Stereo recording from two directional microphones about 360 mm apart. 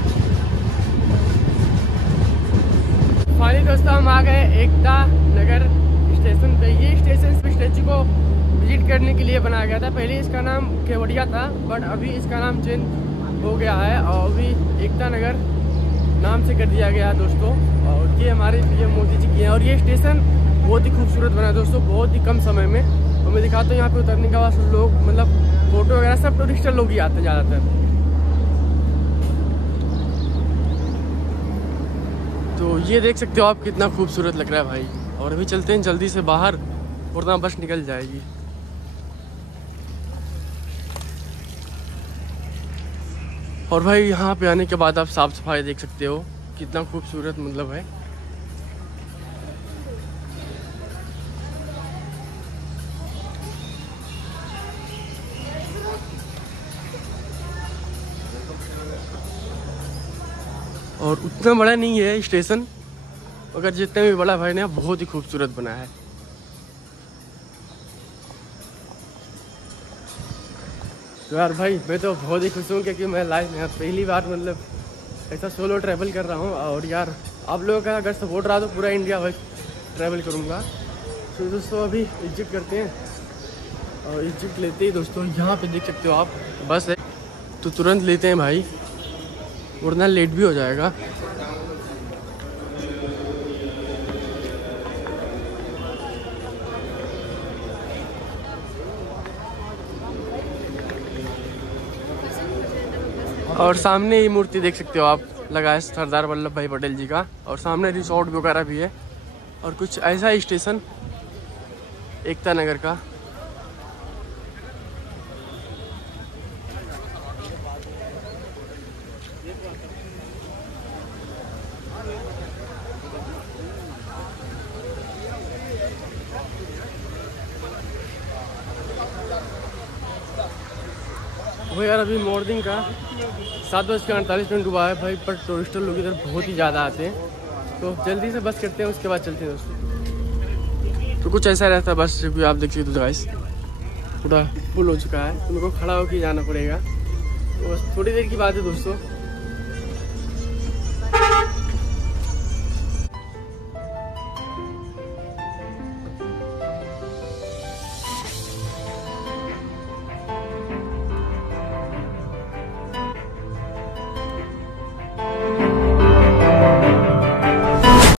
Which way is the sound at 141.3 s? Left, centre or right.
Centre.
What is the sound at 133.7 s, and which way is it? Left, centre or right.
Speech, centre.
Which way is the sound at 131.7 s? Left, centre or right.
Centre.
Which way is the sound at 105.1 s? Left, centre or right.
Centre.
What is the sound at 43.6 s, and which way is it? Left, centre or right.
A man's voice, centre.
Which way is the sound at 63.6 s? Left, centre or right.
Centre.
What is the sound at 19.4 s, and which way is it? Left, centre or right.
Speech, centre.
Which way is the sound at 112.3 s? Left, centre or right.
Centre.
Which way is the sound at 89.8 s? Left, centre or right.
Centre.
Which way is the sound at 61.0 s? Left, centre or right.
Centre.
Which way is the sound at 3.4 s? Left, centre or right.
Centre.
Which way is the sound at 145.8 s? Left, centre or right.
Centre.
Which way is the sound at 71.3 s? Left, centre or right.
Centre.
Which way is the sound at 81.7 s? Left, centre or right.
Centre.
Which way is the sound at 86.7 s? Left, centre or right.
Centre.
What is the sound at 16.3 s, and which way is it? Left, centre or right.
Speech, centre.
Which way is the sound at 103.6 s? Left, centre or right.
Centre.